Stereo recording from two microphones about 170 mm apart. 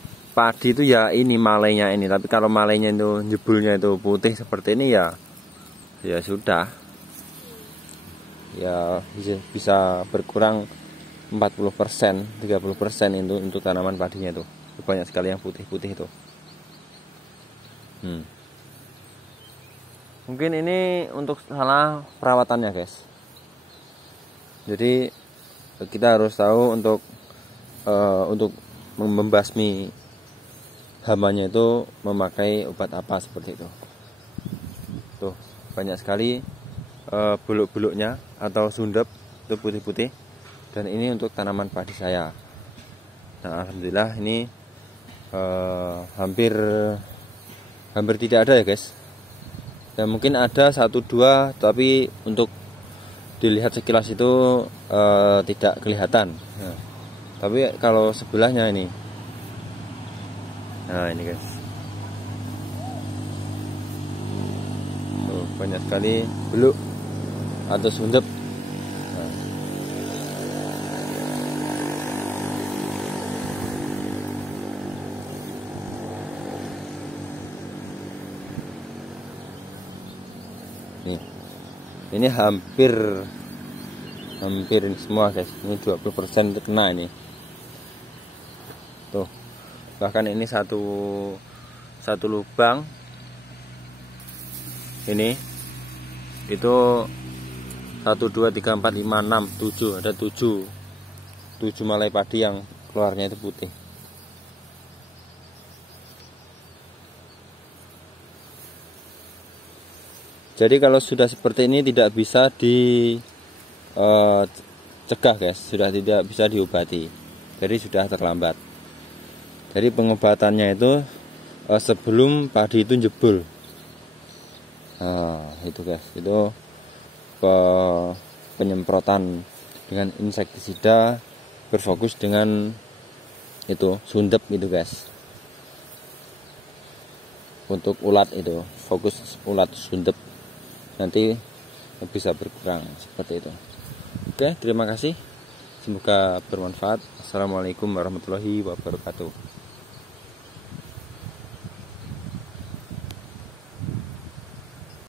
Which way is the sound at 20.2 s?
5° left (ahead or behind).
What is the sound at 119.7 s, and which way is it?
Speech, 40° left (ahead or behind).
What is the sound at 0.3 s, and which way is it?
Speech, 15° left (ahead or behind).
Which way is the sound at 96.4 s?
15° left (ahead or behind).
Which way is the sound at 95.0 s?
15° left (ahead or behind).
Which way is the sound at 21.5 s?
15° right (ahead or behind).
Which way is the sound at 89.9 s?
20° left (ahead or behind).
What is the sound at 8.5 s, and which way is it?
Speech, 25° left (ahead or behind).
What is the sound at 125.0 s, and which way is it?
Speech, 35° left (ahead or behind).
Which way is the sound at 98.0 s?
20° left (ahead or behind).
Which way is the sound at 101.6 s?
25° left (ahead or behind).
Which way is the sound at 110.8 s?
30° left (ahead or behind).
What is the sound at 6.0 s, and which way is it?
Speech, 5° left (ahead or behind).